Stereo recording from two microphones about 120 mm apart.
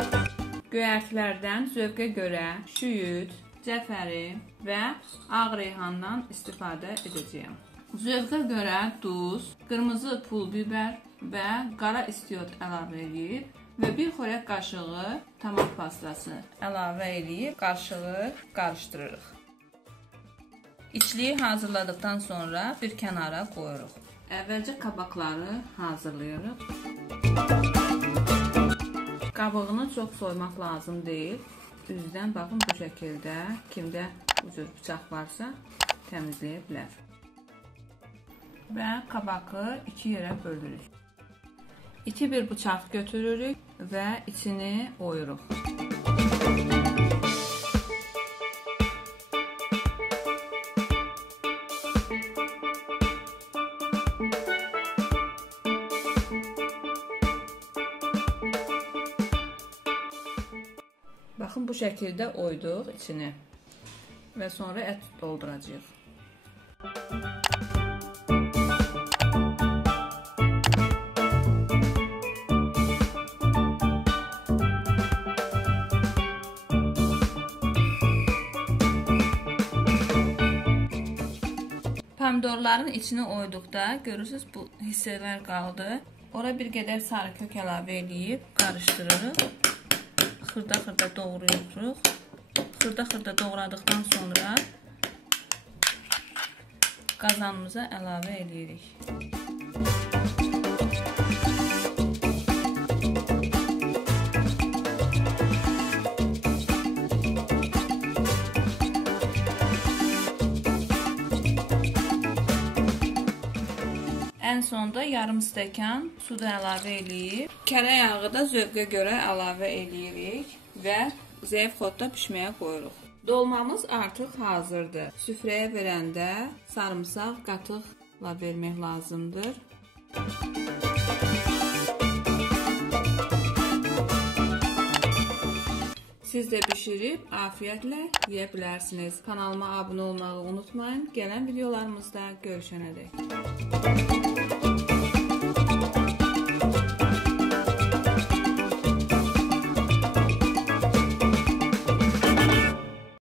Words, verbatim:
Göyərtilərdən zövqə görə şüyüd, cəfəri və ağ reyhandan istifadə edəcəyəm. Zövqə görə duz, qırmızı pul biber və qara istiot əlavə edib və bir xörək qaşığı tomat pastası əlavə edib qarışığı qarışdırırıq. İçliyi hazırladıqdan sonra bir kənara qoyuruq. Əvvəlcə qabaqları hazırlayırıq. Qabığını çox soymaq lazım deyil. Üzdən baxın bu şəkildə, kimdə bu cür bıçaq varsa təmizləyə bilər. Və qabağı iki yerə bölürük. İti bir bıçaq götürürük və içini oyuruq. Baxın bu şəkildə oyduq içini və sonra ət dolduracağıq. Pomidorların içini oyduqda görürsünüz bu hissələr qaldı. Ora bir qədər sarı kök əlavə edib qarışdırırıq. Xırda-xırda doğrayırıq. Xırda-xırda doğradıqdan sonra qazanımıza əlavə edirik. Ən sonda yarım stəkan su da əlavə edib, kərə yağı da zövqə görə əlavə edirik və zəif xodda pişməyə qoyuruq. Dolmamız artıq hazırdır. Süfrəyə verəndə sarımsaq qatıqla vermək lazımdır. Siz də bişirib afiyətlə yeyə bilərsiniz. Kanalıma abunə olmağı unutmayın. Gələn videolarımızda görüşənədək.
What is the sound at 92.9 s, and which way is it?
Speech, 10° left (ahead or behind).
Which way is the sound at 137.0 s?
65° right (ahead or behind).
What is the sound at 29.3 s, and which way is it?
A woman's voice, 15° left (ahead or behind).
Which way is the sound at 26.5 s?
Centre (ahead or behind).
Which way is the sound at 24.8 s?
15° left (ahead or behind).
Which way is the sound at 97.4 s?
25° left (ahead or behind).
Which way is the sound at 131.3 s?
Centre (ahead or behind).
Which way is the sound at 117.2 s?
65° left (ahead or behind).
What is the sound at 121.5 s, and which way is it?
A woman's voice, 75° left (ahead or behind).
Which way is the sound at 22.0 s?
Centre (ahead or behind).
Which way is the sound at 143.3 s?
Centre (ahead or behind).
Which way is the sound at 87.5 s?
10° right (ahead or behind).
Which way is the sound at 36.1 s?
10° left (ahead or behind).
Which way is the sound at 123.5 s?
90° right.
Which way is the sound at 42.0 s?
10° left (ahead or behind).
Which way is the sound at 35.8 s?
Centre (ahead or behind).